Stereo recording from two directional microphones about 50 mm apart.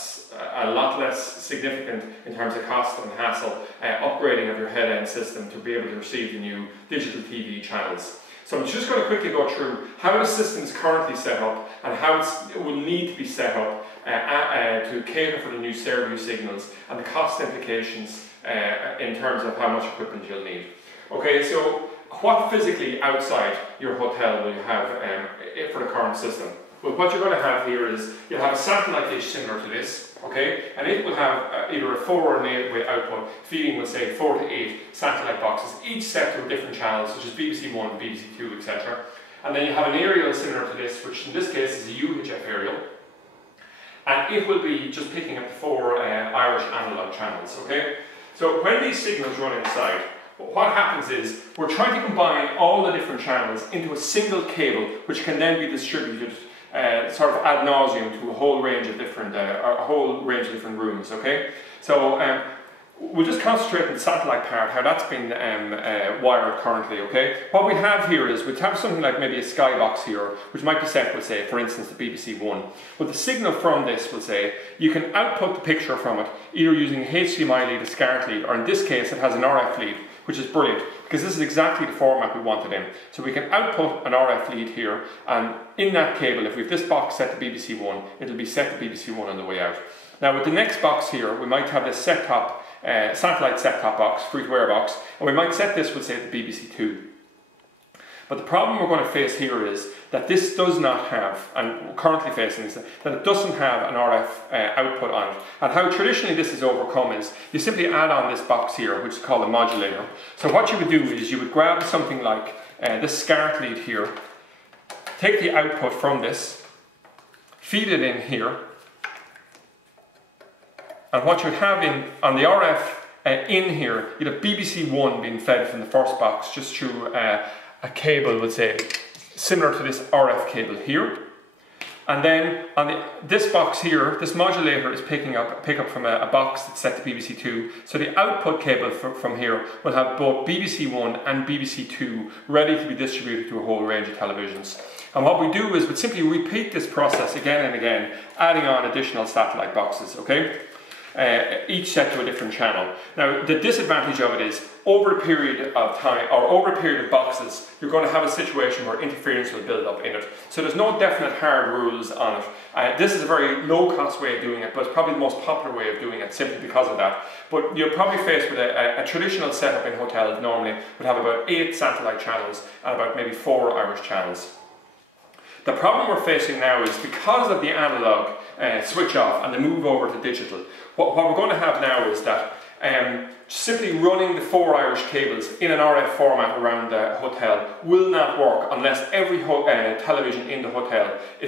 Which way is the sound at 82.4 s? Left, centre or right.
Centre.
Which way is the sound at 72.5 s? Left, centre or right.
Centre.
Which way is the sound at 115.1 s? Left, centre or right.
Centre.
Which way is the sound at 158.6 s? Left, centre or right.
Centre.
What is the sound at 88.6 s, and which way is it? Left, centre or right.
Speech, centre.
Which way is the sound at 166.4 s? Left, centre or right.
Centre.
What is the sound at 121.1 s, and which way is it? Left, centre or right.
Speech, centre.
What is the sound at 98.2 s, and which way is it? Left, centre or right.
Speech, right.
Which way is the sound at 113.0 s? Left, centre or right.
Centre.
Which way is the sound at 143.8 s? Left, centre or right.
Right.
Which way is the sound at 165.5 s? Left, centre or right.
Centre.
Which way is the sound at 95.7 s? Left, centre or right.
Right.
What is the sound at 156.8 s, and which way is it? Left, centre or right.
Speech, centre.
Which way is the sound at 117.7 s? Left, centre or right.
Centre.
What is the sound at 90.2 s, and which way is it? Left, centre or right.
Speech, centre.